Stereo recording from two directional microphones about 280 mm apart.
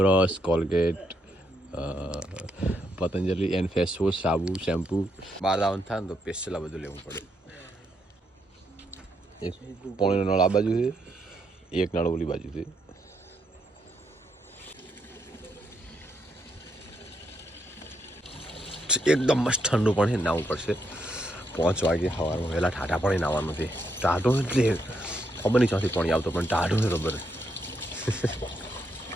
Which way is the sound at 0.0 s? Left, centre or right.
Centre.